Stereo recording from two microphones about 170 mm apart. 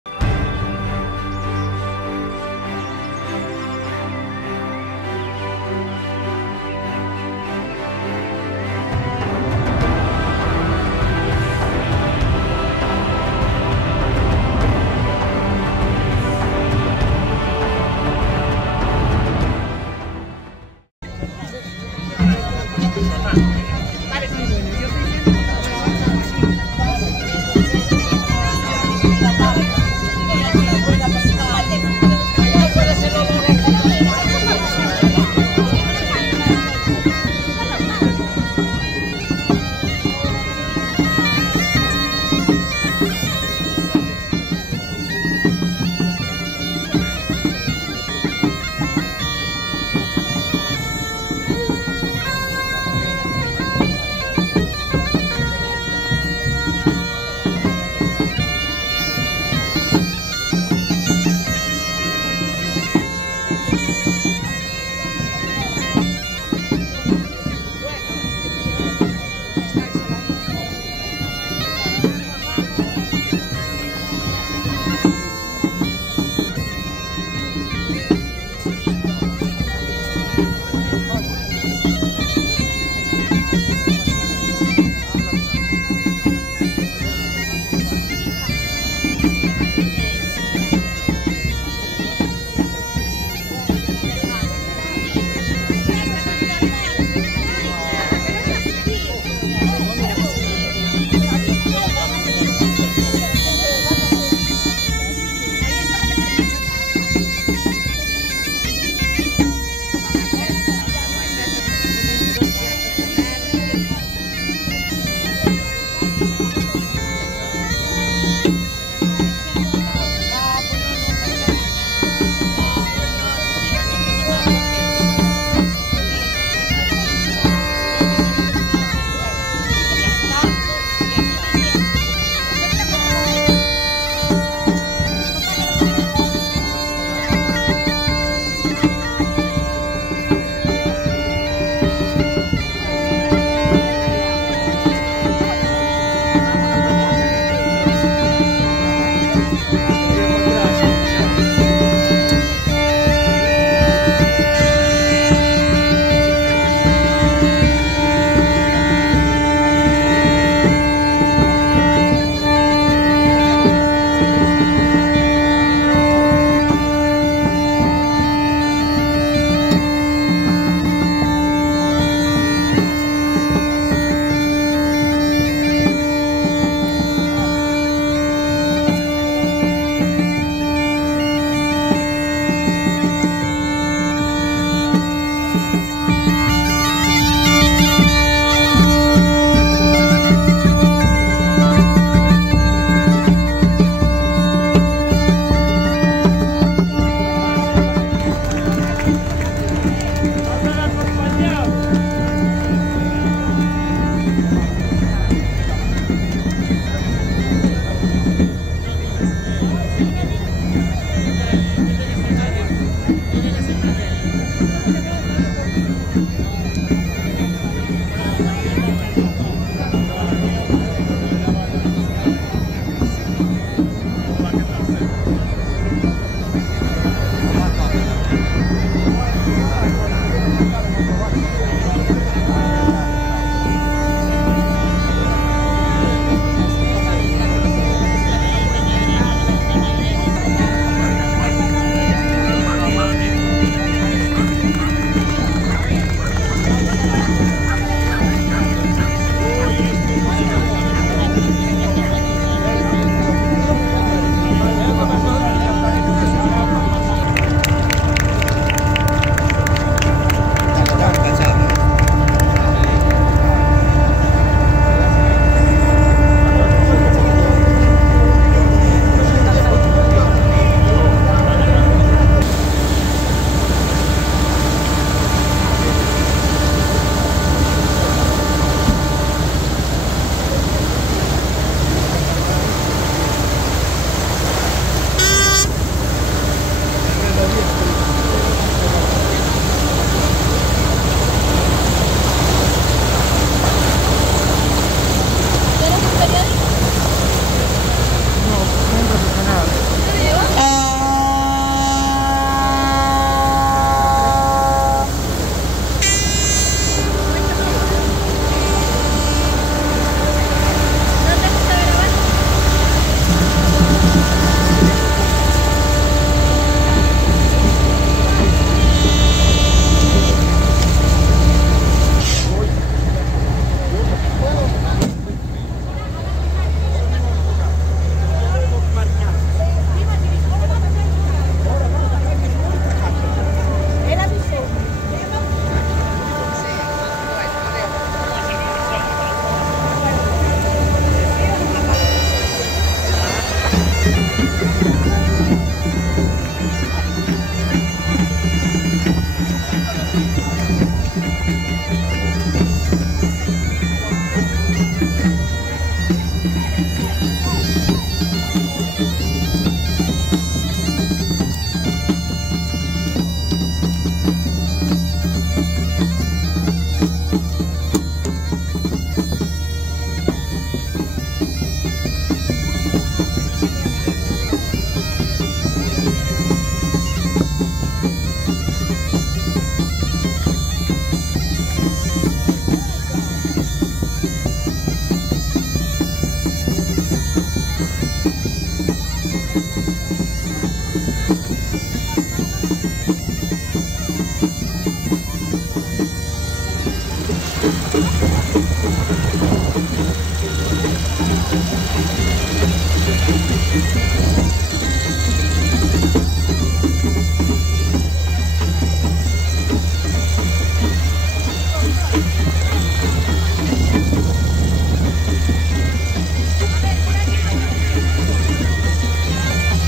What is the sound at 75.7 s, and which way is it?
Bagpipes, 15° right (ahead or behind).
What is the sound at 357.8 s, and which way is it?
Bagpipes, centre (ahead or behind).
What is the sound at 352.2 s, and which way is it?
Bagpipes, 45° right (ahead or behind).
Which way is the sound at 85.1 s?
55° left (ahead or behind).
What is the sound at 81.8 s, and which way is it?
Bagpipes, 35° left (ahead or behind).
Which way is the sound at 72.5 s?
15° right (ahead or behind).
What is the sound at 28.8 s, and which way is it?
Bagpipes, 15° left (ahead or behind).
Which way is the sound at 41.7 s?
15° right (ahead or behind).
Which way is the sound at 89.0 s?
60° left (ahead or behind).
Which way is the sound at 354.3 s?
60° right (ahead or behind).